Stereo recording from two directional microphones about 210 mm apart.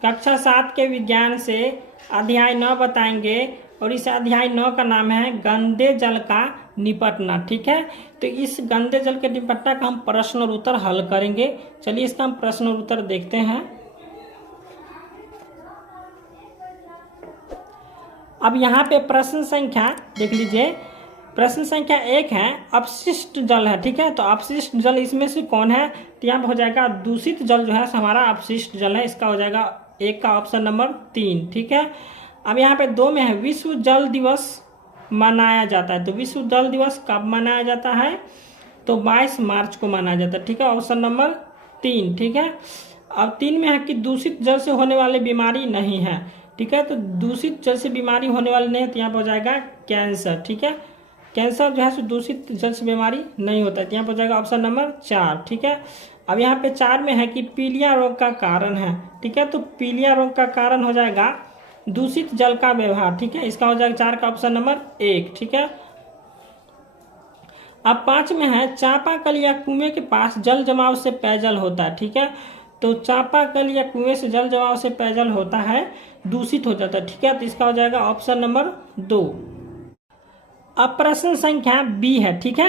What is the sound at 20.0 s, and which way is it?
Speech, centre (ahead or behind).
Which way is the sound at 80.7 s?
25° right (ahead or behind).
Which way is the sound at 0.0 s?
35° right (ahead or behind).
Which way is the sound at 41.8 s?
35° right (ahead or behind).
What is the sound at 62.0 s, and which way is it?
Speech, 30° right (ahead or behind).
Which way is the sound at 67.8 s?
30° right (ahead or behind).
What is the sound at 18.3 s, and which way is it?
Speech, 25° right (ahead or behind).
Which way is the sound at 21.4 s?
30° right (ahead or behind).